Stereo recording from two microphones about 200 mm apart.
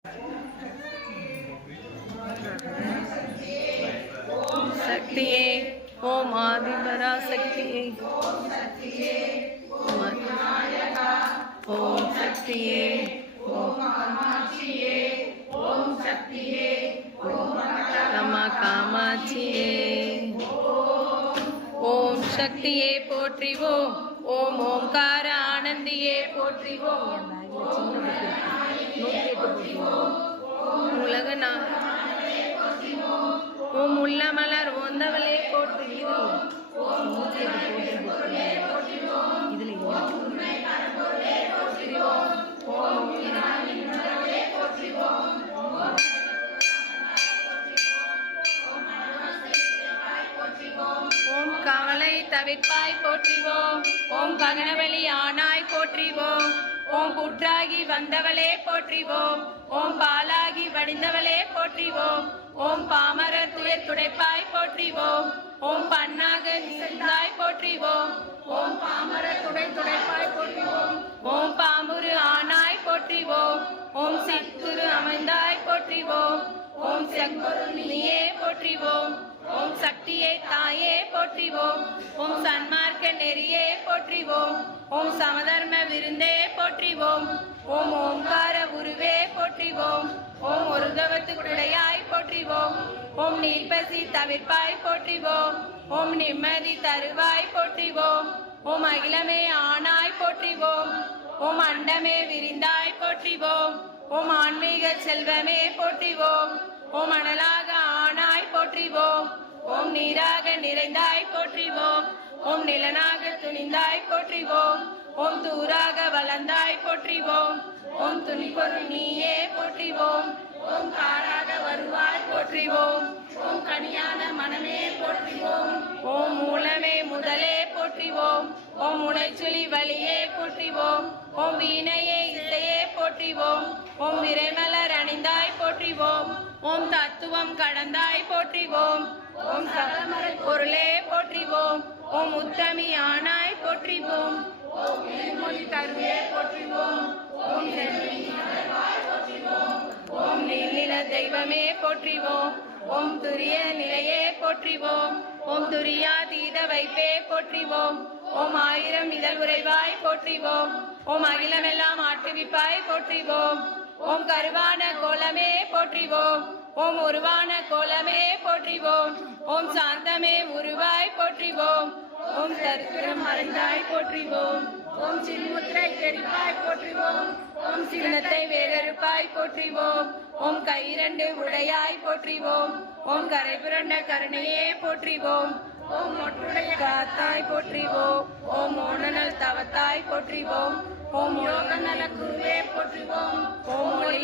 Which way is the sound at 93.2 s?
15° right (ahead or behind).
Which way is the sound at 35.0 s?
15° left (ahead or behind).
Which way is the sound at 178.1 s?
15° right (ahead or behind).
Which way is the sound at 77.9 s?
10° right (ahead or behind).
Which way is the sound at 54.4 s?
Centre (ahead or behind).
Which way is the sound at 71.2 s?
15° right (ahead or behind).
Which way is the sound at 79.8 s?
15° right (ahead or behind).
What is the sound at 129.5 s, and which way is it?
Chant, 10° right (ahead or behind).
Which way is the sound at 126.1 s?
15° right (ahead or behind).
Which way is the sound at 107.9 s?
10° right (ahead or behind).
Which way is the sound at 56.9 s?
5° right (ahead or behind).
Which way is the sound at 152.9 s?
10° right (ahead or behind).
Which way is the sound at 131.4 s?
10° right (ahead or behind).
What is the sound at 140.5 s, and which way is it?
Speech, 15° right (ahead or behind).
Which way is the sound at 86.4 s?
15° right (ahead or behind).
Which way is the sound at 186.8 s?
15° right (ahead or behind).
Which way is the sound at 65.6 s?
15° right (ahead or behind).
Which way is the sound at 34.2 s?
5° left (ahead or behind).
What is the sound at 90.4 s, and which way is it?
Speech, 15° right (ahead or behind).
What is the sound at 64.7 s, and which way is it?
Mantra, 15° right (ahead or behind).